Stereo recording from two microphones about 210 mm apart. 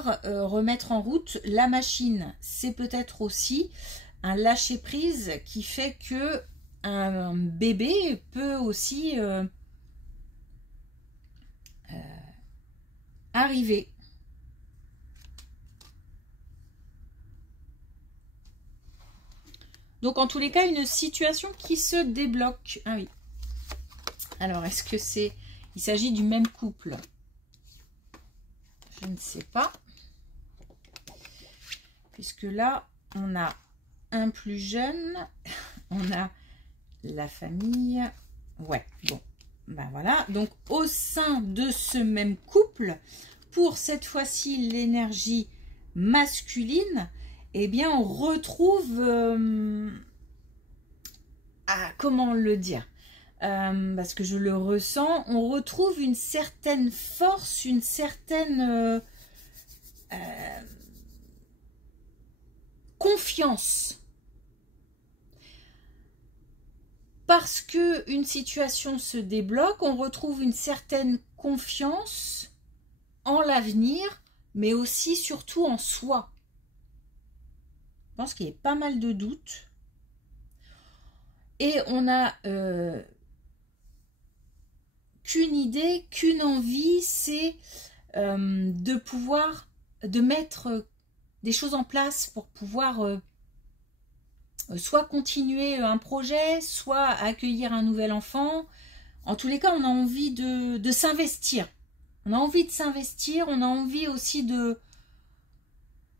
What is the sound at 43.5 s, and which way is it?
Speech, 35° right (ahead or behind).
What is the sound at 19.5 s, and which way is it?
Speech, 30° right (ahead or behind).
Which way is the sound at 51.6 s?
35° right (ahead or behind).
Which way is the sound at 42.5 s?
35° right (ahead or behind).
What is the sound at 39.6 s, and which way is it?
Speech, 35° right (ahead or behind).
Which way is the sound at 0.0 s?
30° right (ahead or behind).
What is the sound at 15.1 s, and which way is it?
Scissors, 15° right (ahead or behind).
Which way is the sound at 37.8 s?
35° right (ahead or behind).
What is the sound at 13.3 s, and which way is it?
A woman's voice, 35° right (ahead or behind).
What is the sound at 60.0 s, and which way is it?
Speech, 35° right (ahead or behind).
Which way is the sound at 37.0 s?
35° right (ahead or behind).